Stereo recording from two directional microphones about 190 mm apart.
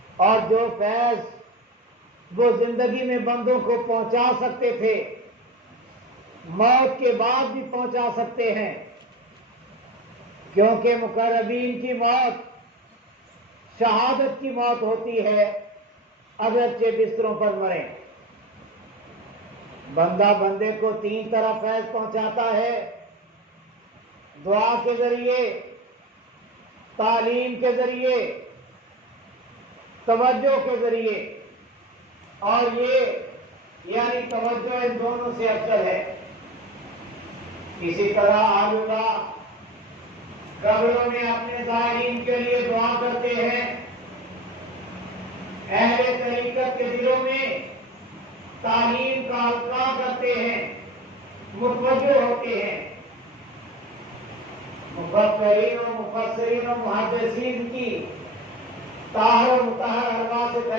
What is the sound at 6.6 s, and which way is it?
A man's voice, 50° right (ahead or behind).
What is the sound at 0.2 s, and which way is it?
A man's voice, 40° right (ahead or behind).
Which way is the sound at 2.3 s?
45° right (ahead or behind).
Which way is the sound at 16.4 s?
50° right (ahead or behind).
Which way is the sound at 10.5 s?
50° right (ahead or behind).